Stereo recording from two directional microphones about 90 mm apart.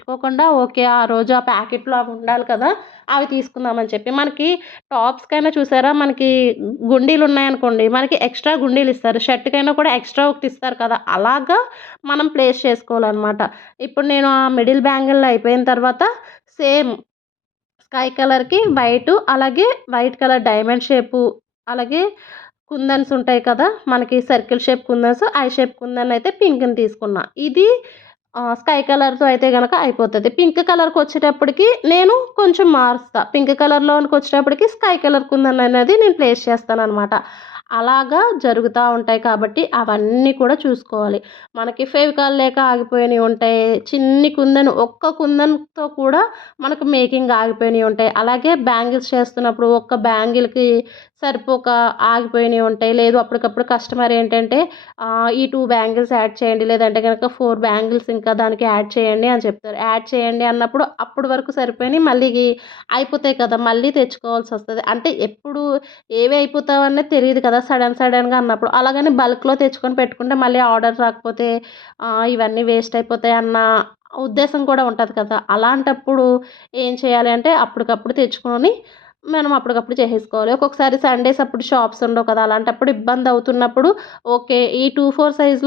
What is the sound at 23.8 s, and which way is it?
A woman's voice, 20° left (ahead or behind).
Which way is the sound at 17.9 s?
35° left (ahead or behind).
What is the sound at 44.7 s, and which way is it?
A woman's voice, 60° left (ahead or behind).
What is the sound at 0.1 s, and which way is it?
A woman's voice, 60° left (ahead or behind).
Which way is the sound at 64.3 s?
60° left (ahead or behind).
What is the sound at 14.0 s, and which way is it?
A woman's voice, 20° left (ahead or behind).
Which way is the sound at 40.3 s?
55° left (ahead or behind).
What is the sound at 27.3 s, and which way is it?
A woman's voice, 35° left (ahead or behind).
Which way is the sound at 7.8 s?
20° left (ahead or behind).